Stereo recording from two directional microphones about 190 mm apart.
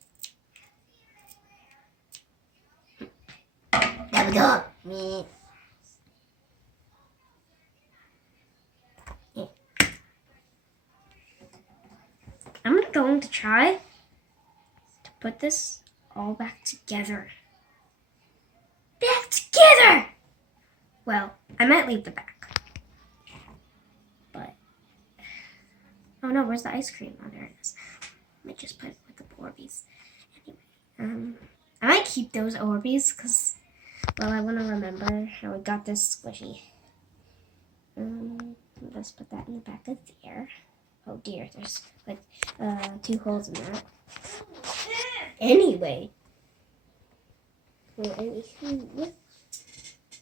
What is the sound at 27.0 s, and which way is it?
Speech, 15° left (ahead or behind).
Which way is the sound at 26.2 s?
10° right (ahead or behind).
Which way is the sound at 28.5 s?
15° right (ahead or behind).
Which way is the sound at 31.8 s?
15° right (ahead or behind).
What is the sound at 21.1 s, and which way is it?
Speech, 15° right (ahead or behind).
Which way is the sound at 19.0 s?
10° right (ahead or behind).